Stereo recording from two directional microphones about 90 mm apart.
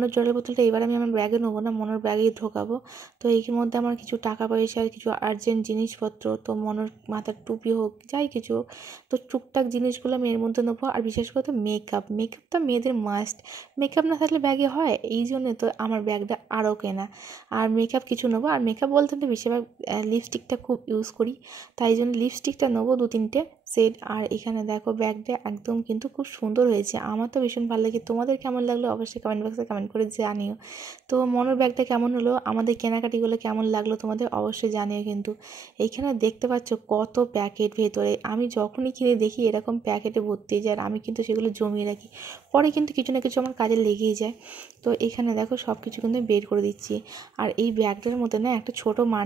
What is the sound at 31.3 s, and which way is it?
Speech, 20° right (ahead or behind).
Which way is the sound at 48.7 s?
30° right (ahead or behind).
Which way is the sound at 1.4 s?
30° right (ahead or behind).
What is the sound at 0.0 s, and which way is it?
Speech, 30° right (ahead or behind).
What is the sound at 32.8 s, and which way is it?
Speech, 40° right (ahead or behind).